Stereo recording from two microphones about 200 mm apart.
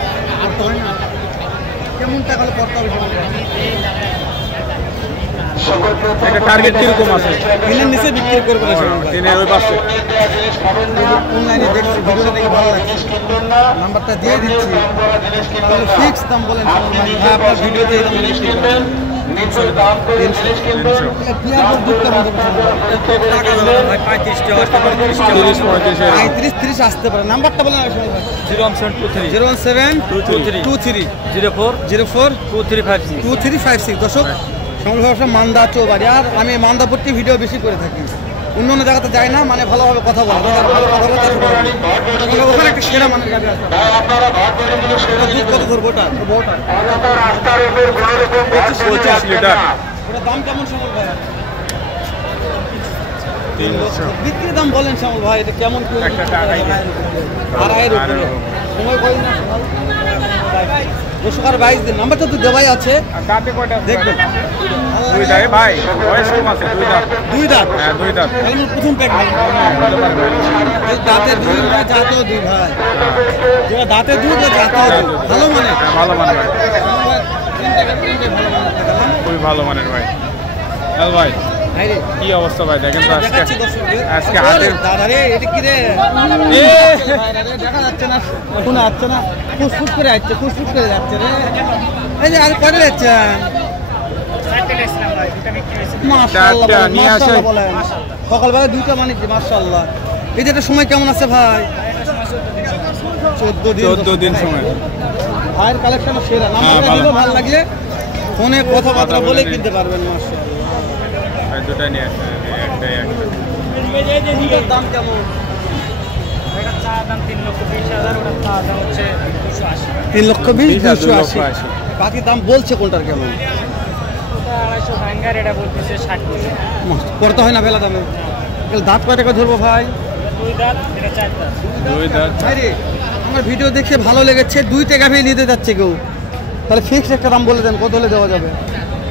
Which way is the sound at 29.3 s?
60° left (ahead or behind).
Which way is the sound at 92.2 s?
60° left (ahead or behind).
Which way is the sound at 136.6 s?
40° left (ahead or behind).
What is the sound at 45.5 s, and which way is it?
Speech, 55° left (ahead or behind).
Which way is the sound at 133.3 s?
60° left (ahead or behind).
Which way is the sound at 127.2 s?
60° left (ahead or behind).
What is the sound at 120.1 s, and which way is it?
A man's voice, 55° left (ahead or behind).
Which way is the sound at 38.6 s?
55° left (ahead or behind).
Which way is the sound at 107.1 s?
55° left (ahead or behind).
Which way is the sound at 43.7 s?
30° left (ahead or behind).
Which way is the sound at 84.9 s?
40° left (ahead or behind).